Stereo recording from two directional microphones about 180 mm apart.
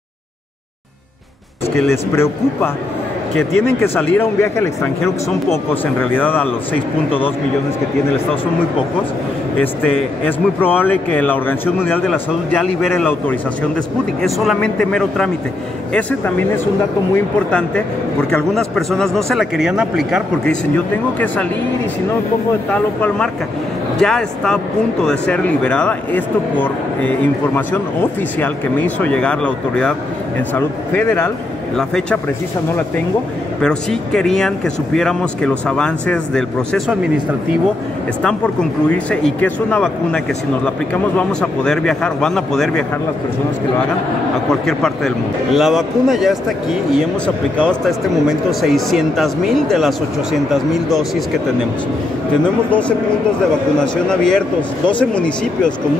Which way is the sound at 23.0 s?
5° left (ahead or behind).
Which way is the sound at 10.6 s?
10° left (ahead or behind).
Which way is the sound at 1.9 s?
15° left (ahead or behind).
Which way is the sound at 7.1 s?
30° left (ahead or behind).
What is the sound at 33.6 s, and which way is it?
Speech, 5° left (ahead or behind).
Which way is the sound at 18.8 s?
Centre (ahead or behind).